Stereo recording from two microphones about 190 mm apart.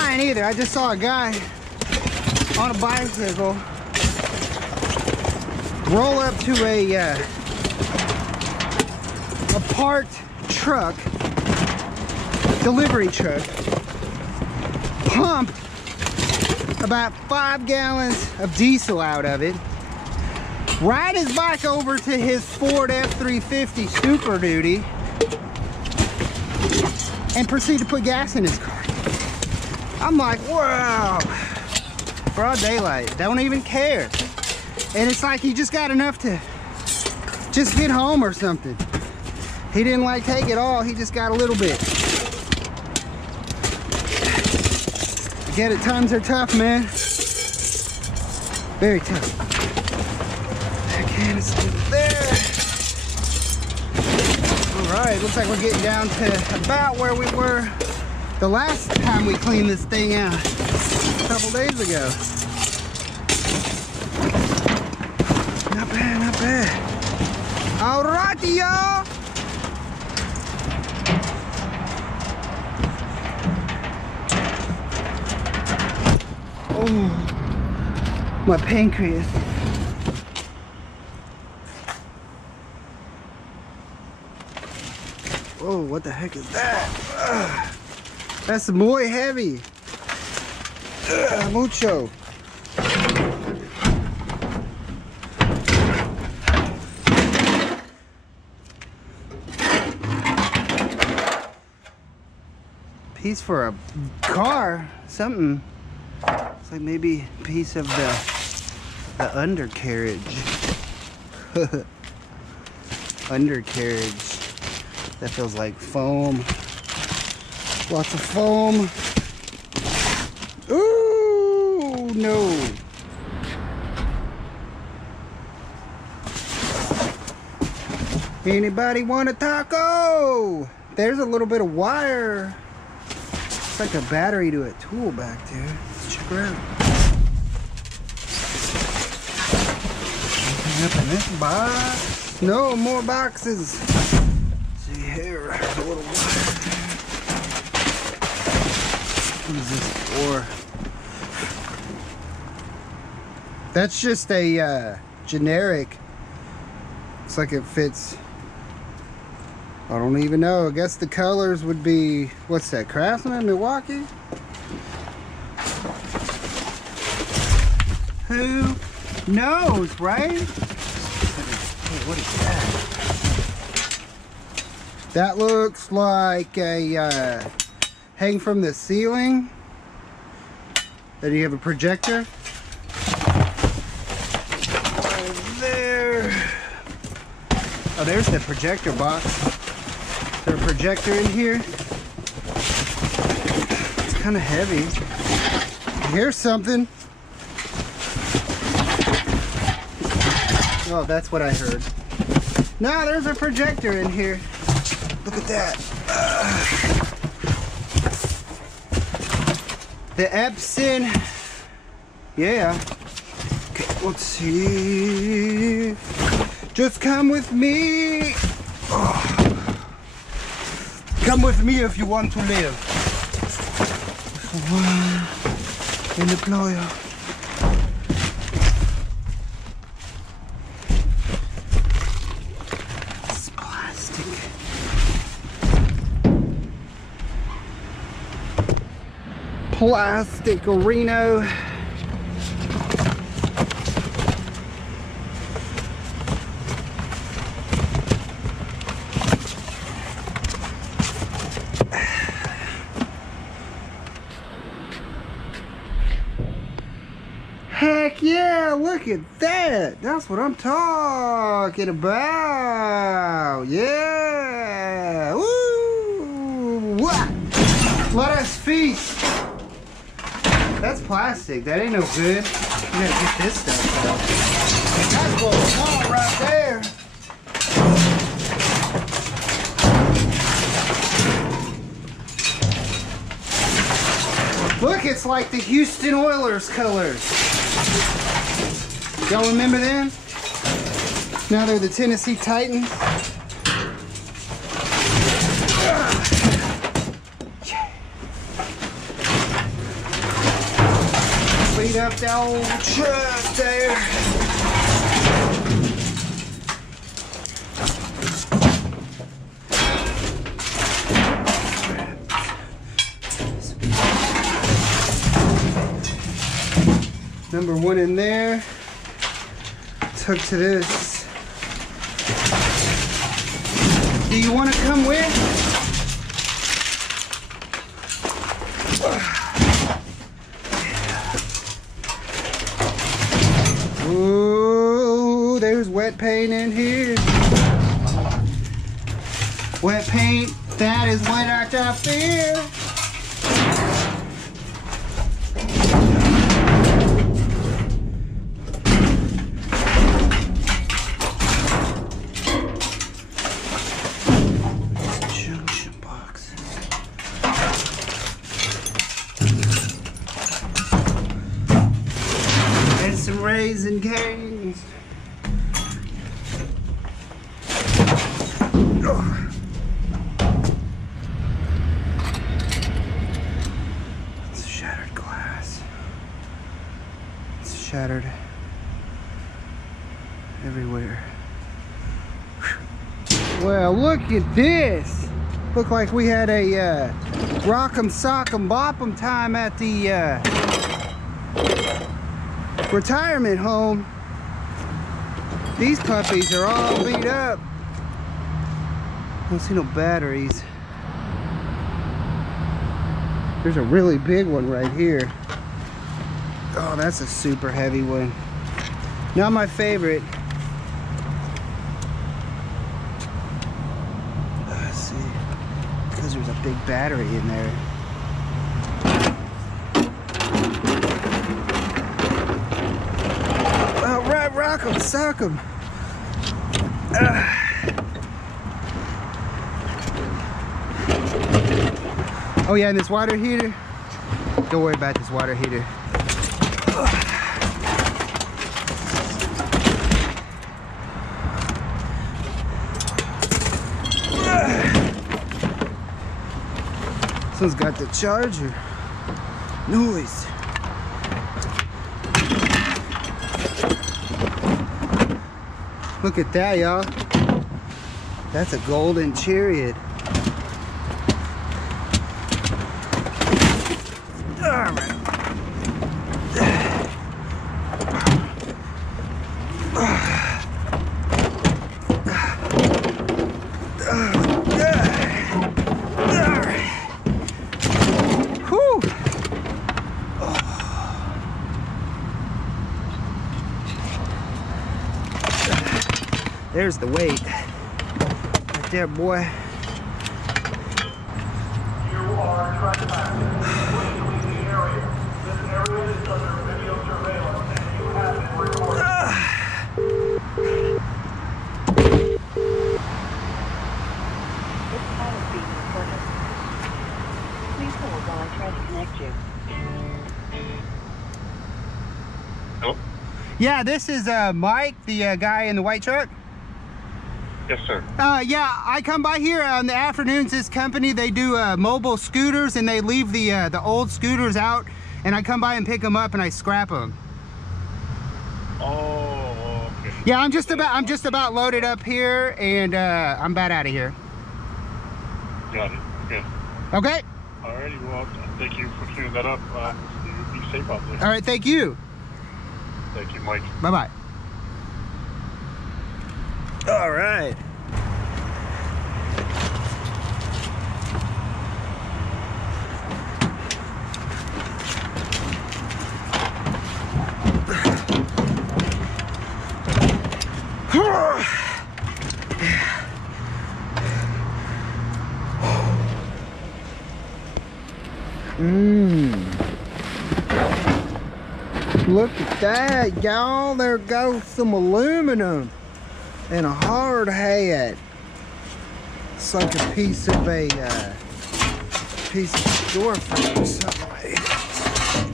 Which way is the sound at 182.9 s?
Centre (ahead or behind).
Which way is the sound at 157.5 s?
10° left (ahead or behind).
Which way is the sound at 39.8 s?
10° left (ahead or behind).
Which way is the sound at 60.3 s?
Centre (ahead or behind).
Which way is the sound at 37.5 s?
10° left (ahead or behind).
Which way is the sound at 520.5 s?
10° left (ahead or behind).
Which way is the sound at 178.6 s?
10° left (ahead or behind).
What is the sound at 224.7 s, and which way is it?
Speech, centre (ahead or behind).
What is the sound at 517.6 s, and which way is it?
Speech, centre (ahead or behind).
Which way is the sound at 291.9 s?
15° left (ahead or behind).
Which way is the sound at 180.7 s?
Centre (ahead or behind).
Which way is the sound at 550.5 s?
Centre (ahead or behind).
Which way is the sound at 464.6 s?
Centre (ahead or behind).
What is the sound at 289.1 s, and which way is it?
Dishes, centre (ahead or behind).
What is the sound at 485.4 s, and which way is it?
Vehicle, centre (ahead or behind).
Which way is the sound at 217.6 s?
10° left (ahead or behind).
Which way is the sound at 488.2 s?
Centre (ahead or behind).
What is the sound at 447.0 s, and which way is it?
Vehicle, centre (ahead or behind).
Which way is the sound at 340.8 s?
5° right (ahead or behind).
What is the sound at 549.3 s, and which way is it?
Vehicle, centre (ahead or behind).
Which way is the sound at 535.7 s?
Centre (ahead or behind).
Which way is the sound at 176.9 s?
5° right (ahead or behind).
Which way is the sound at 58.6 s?
Centre (ahead or behind).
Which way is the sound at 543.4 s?
5° right (ahead or behind).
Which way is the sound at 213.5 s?
5° left (ahead or behind).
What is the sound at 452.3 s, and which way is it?
Vehicle, centre (ahead or behind).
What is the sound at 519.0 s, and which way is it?
Speech, 10° left (ahead or behind).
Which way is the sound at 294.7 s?
Centre (ahead or behind).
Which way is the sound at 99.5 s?
5° right (ahead or behind).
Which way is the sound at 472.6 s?
Centre (ahead or behind).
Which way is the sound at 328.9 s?
Centre (ahead or behind).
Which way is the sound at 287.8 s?
Centre (ahead or behind).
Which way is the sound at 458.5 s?
Centre (ahead or behind).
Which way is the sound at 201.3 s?
Centre (ahead or behind).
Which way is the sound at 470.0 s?
Centre (ahead or behind).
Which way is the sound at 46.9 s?
Centre (ahead or behind).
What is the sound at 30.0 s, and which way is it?
Speech, centre (ahead or behind).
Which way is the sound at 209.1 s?
Centre (ahead or behind).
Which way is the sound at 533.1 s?
10° right (ahead or behind).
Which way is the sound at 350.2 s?
Centre (ahead or behind).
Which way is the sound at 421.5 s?
Centre (ahead or behind).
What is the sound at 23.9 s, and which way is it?
Speech, centre (ahead or behind).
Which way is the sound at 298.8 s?
Centre (ahead or behind).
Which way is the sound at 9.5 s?
5° left (ahead or behind).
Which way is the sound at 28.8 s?
Centre (ahead or behind).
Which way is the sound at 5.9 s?
5° right (ahead or behind).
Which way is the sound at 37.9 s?
10° right (ahead or behind).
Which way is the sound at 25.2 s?
Centre (ahead or behind).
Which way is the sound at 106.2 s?
Centre (ahead or behind).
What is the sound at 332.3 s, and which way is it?
Bird, centre (ahead or behind).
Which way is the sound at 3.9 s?
Centre (ahead or behind).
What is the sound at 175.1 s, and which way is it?
Speech, centre (ahead or behind).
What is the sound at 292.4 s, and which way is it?
Speech, centre (ahead or behind).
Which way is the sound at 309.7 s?
Centre (ahead or behind).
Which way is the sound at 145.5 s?
Centre (ahead or behind).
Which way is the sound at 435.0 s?
5° left (ahead or behind).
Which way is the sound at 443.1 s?
Centre (ahead or behind).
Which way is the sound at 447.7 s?
Centre (ahead or behind).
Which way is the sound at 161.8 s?
10° left (ahead or behind).